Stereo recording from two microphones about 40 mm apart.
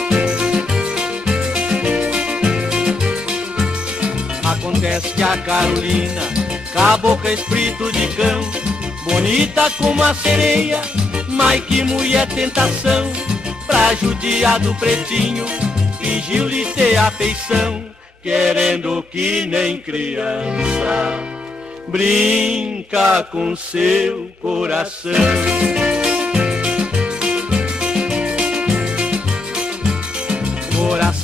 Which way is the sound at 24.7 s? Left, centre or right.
Right.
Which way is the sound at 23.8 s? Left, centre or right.
Centre.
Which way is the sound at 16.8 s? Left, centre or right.
Centre.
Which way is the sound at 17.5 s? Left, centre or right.
Right.